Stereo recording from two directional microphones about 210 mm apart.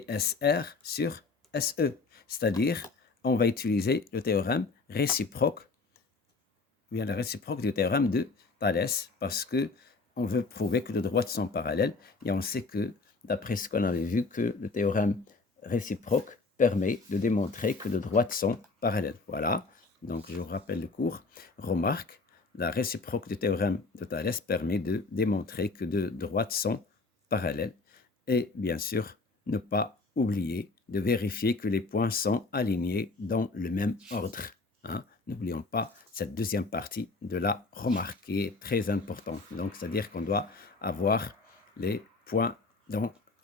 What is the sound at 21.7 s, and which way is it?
Speech, 45° left (ahead or behind).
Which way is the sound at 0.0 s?
50° left (ahead or behind).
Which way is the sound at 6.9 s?
50° left (ahead or behind).